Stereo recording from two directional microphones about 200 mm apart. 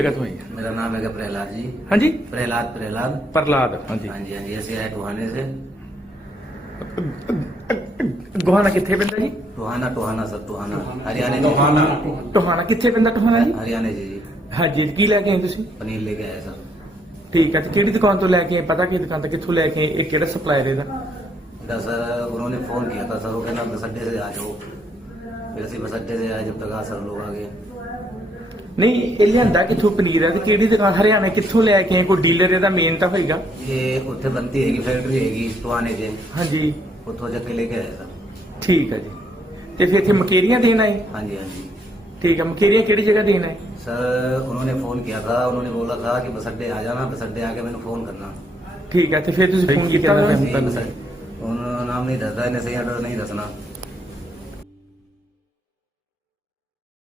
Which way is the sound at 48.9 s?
15° right (ahead or behind).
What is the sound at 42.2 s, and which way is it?
A man's voice, 20° right (ahead or behind).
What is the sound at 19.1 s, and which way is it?
Speech, 20° right (ahead or behind).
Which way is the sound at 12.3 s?
25° right (ahead or behind).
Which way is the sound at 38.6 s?
20° right (ahead or behind).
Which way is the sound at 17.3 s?
20° right (ahead or behind).